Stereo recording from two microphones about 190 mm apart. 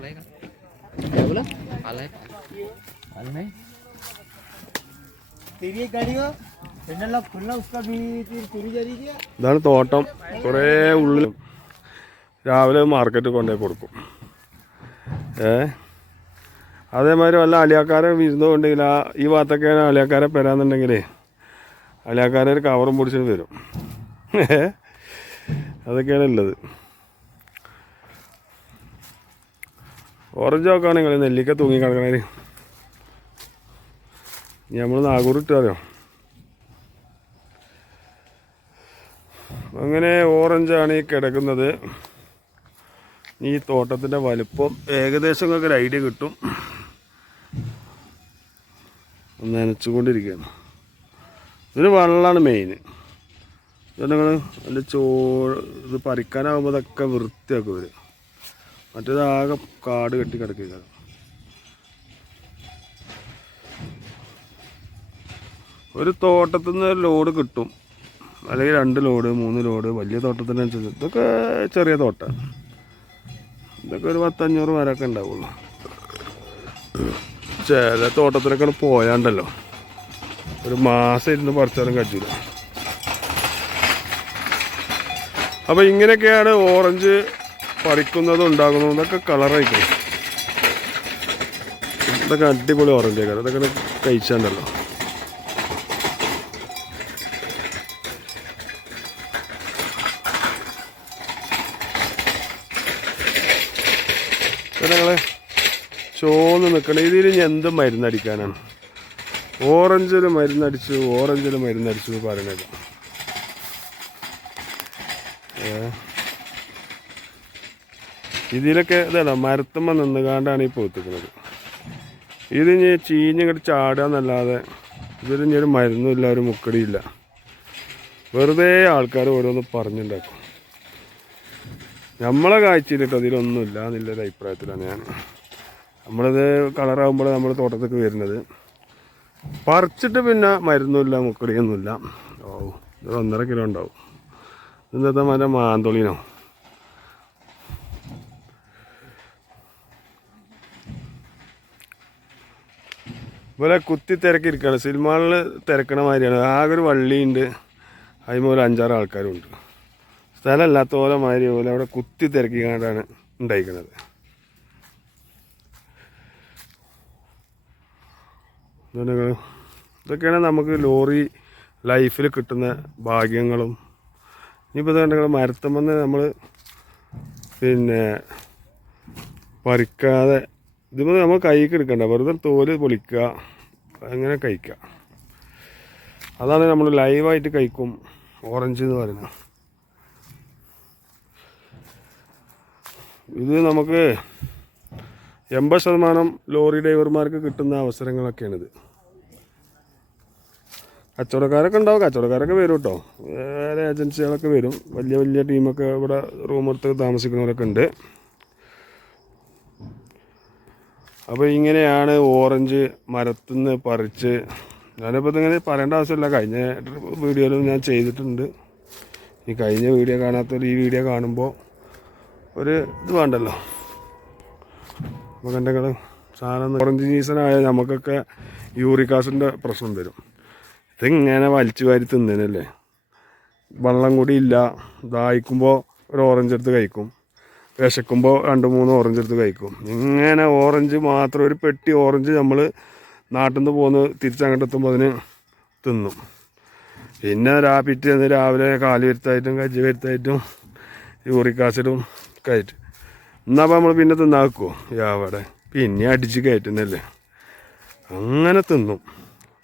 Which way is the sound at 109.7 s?
10° right (ahead or behind).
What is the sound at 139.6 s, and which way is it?
Speech, 20° right (ahead or behind).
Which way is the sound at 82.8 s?
35° right (ahead or behind).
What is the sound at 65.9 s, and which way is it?
Speech, 10° left (ahead or behind).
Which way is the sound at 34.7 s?
5° right (ahead or behind).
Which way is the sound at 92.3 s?
Centre (ahead or behind).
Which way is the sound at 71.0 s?
Centre (ahead or behind).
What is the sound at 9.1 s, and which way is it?
A man's voice, 20° right (ahead or behind).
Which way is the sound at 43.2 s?
5° right (ahead or behind).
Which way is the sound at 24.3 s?
5° right (ahead or behind).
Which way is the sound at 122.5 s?
5° right (ahead or behind).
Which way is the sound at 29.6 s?
10° right (ahead or behind).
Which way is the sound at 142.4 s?
Centre (ahead or behind).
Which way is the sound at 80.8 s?
5° right (ahead or behind).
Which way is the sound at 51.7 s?
5° right (ahead or behind).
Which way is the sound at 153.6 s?
Centre (ahead or behind).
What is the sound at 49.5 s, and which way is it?
Speech, 5° right (ahead or behind).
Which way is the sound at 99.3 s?
75° right (ahead or behind).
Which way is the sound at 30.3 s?
5° right (ahead or behind).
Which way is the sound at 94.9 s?
50° right (ahead or behind).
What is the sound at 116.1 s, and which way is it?
Coin, 75° right (ahead or behind).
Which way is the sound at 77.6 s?
Centre (ahead or behind).